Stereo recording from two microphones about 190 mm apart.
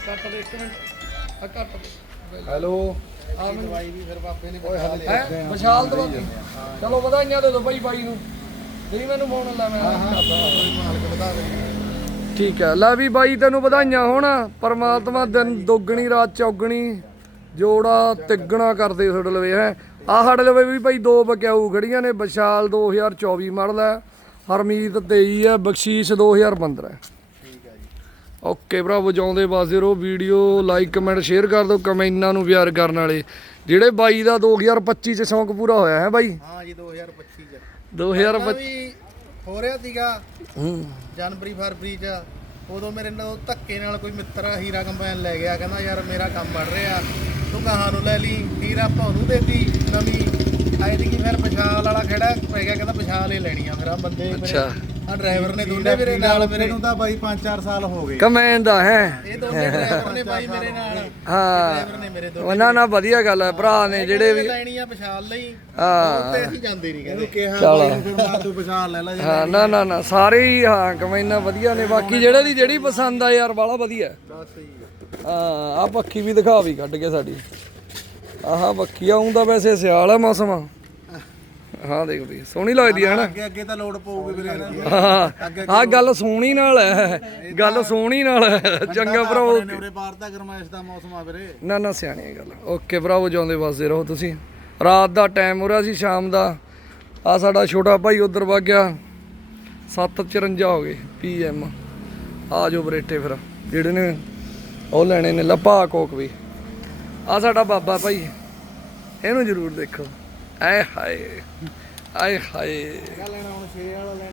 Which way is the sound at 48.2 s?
50° right (ahead or behind).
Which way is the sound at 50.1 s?
65° right (ahead or behind).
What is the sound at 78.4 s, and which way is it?
Speech, 35° right (ahead or behind).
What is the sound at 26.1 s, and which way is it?
A man's voice, 25° right (ahead or behind).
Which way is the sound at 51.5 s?
15° right (ahead or behind).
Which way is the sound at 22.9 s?
15° right (ahead or behind).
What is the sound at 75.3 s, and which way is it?
Speech, 35° right (ahead or behind).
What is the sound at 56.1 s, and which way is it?
Speech, 25° right (ahead or behind).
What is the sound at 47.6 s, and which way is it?
A man's voice, 15° right (ahead or behind).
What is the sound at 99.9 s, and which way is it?
Speech, 10° right (ahead or behind).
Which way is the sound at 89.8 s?
Centre (ahead or behind).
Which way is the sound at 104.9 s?
10° left (ahead or behind).